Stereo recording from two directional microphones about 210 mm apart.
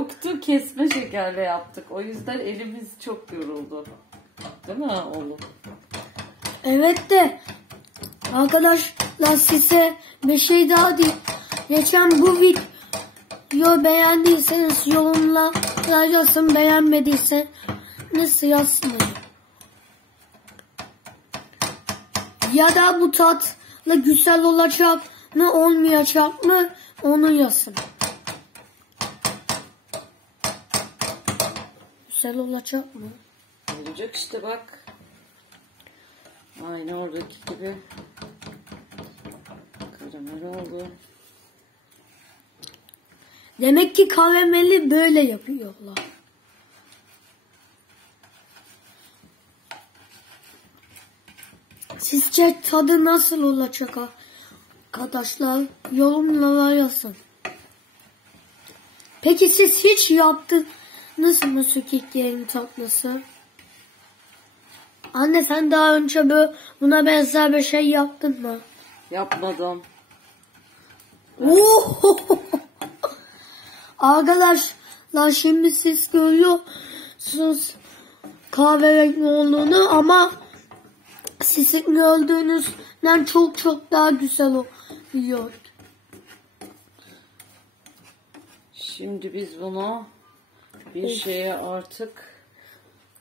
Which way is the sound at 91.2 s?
30° right (ahead or behind).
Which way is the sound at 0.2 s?
20° right (ahead or behind).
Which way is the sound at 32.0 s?
20° left (ahead or behind).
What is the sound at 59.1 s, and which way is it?
Speech, 20° left (ahead or behind).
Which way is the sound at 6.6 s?
15° left (ahead or behind).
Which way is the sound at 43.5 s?
25° left (ahead or behind).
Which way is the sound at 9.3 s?
25° left (ahead or behind).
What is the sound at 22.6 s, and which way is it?
Child singing, 30° left (ahead or behind).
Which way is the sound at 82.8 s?
20° left (ahead or behind).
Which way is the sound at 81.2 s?
25° left (ahead or behind).